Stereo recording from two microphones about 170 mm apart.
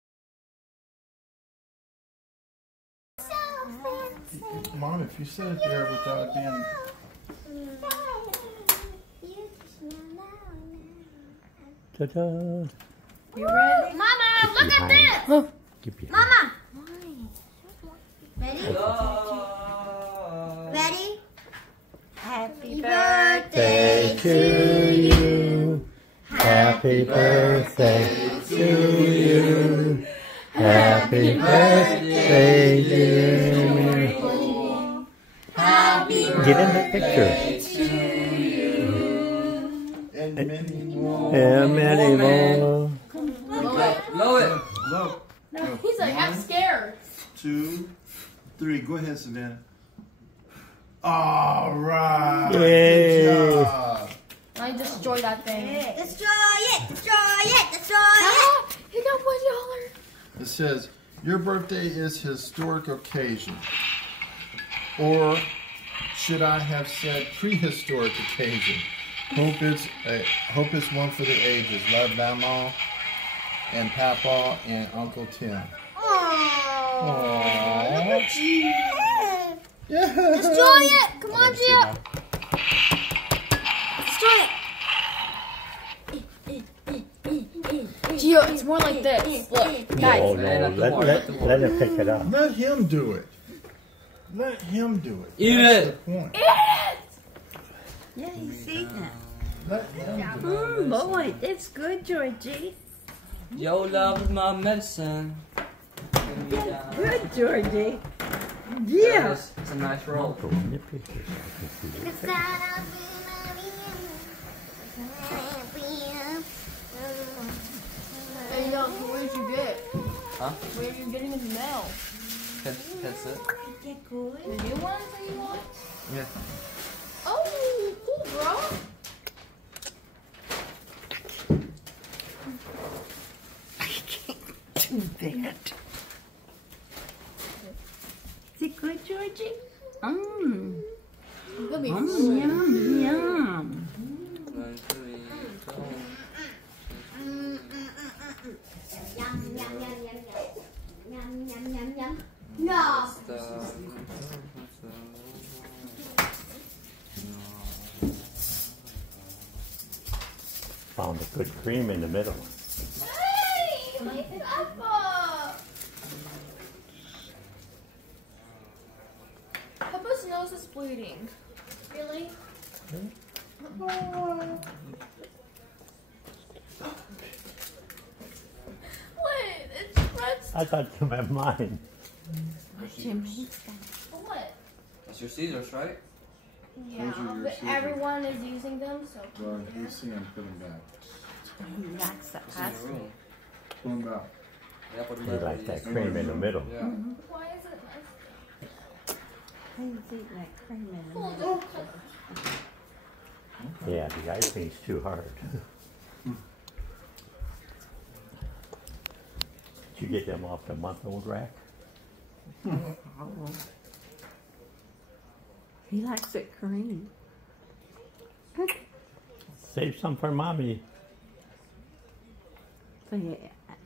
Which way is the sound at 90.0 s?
30° right (ahead or behind).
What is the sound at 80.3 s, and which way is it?
A child's voice, 30° right (ahead or behind).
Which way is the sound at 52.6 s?
15° right (ahead or behind).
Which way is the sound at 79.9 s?
55° right (ahead or behind).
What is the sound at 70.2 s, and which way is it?
Speech, 15° left (ahead or behind).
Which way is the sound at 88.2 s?
15° left (ahead or behind).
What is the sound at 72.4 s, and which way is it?
Music, 15° left (ahead or behind).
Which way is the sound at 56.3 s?
10° right (ahead or behind).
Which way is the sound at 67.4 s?
30° right (ahead or behind).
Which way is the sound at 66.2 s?
30° right (ahead or behind).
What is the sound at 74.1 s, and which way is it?
Speech, 15° left (ahead or behind).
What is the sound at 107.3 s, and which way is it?
Speech, 10° right (ahead or behind).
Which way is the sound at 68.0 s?
5° left (ahead or behind).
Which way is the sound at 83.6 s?
5° left (ahead or behind).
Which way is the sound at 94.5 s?
40° right (ahead or behind).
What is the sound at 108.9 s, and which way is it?
Speech, 10° right (ahead or behind).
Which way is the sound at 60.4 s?
30° right (ahead or behind).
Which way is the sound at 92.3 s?
40° right (ahead or behind).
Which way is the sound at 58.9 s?
Centre (ahead or behind).